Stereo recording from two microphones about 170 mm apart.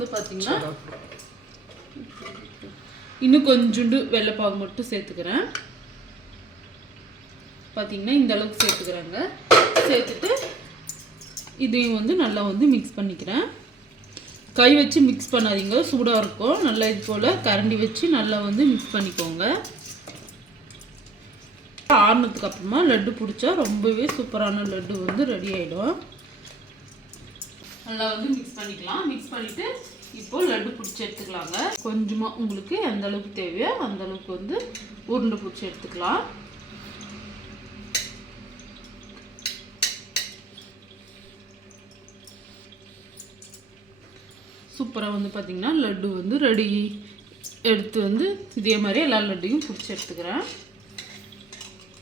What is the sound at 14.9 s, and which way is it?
Speech, 35° right (ahead or behind).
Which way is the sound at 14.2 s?
35° right (ahead or behind).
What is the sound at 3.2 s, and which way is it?
Speech, 35° right (ahead or behind).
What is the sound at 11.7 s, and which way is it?
Speech, 35° right (ahead or behind).